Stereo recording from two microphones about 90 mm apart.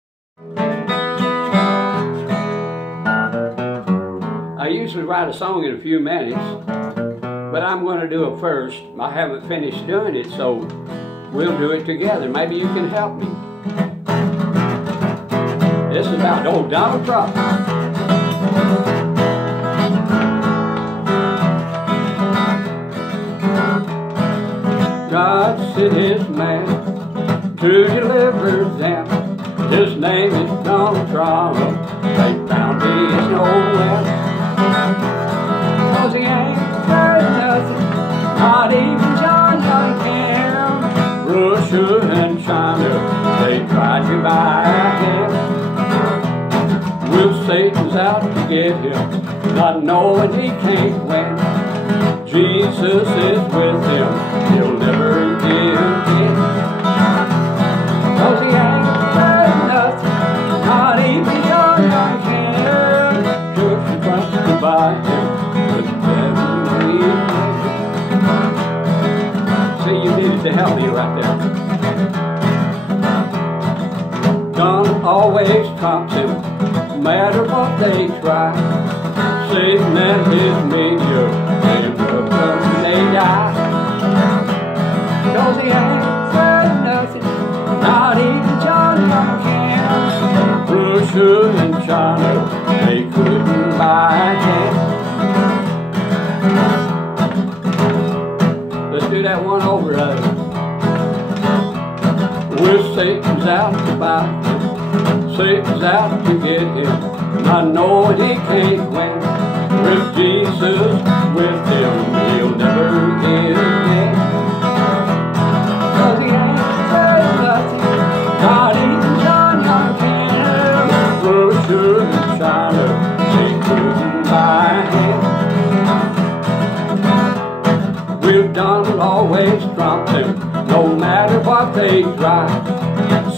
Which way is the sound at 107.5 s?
80° right.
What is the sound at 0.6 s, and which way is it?
Music, 5° right (ahead or behind).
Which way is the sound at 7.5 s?
65° right (ahead or behind).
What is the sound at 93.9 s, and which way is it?
Music, 65° right (ahead or behind).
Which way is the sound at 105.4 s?
70° right (ahead or behind).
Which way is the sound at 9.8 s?
60° right (ahead or behind).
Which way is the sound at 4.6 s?
90° right.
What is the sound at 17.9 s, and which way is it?
Music, centre (ahead or behind).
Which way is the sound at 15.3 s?
5° right (ahead or behind).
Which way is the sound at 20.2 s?
10° left (ahead or behind).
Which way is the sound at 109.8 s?
70° right (ahead or behind).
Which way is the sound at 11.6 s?
70° right (ahead or behind).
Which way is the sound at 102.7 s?
80° right.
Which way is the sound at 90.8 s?
60° right (ahead or behind).